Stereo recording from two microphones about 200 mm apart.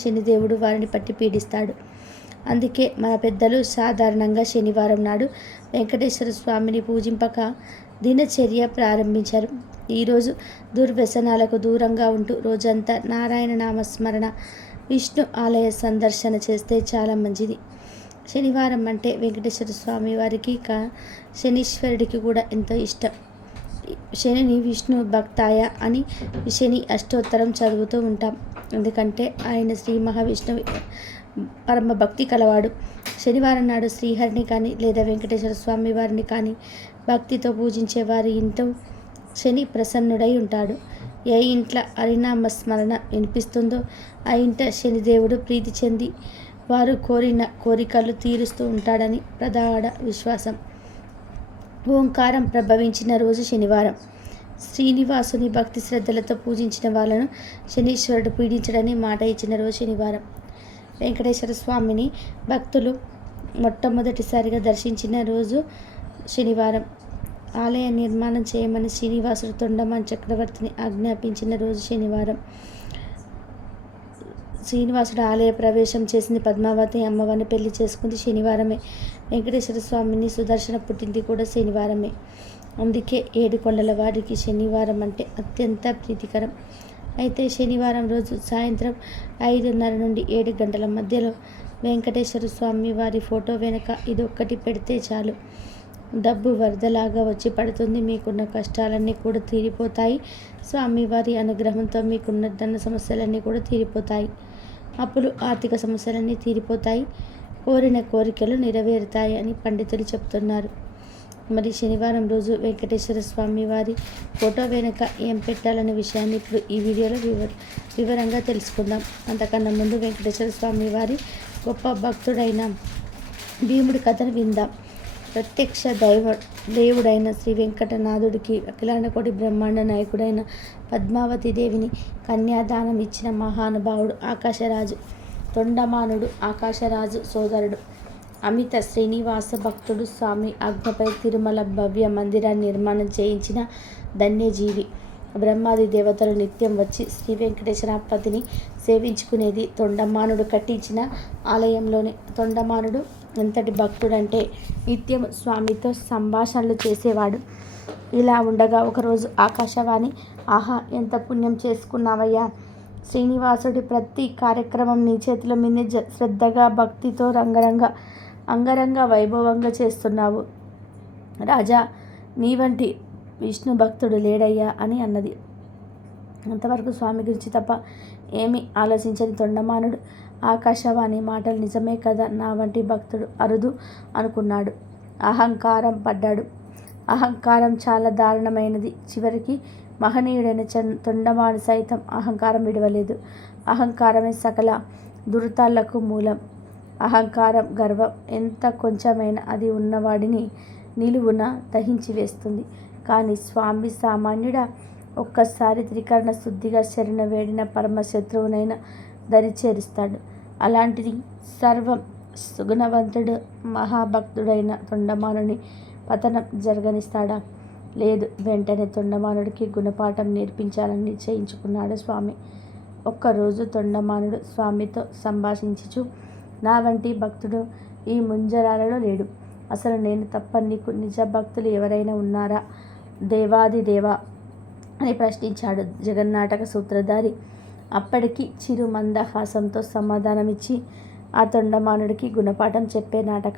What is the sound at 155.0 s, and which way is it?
A woman's voice, 20° left (ahead or behind).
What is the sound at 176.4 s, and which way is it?
A woman's voice, 20° left (ahead or behind).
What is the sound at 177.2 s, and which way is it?
A woman's voice, 20° left (ahead or behind).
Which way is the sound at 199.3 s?
20° left (ahead or behind).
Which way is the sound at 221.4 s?
20° left (ahead or behind).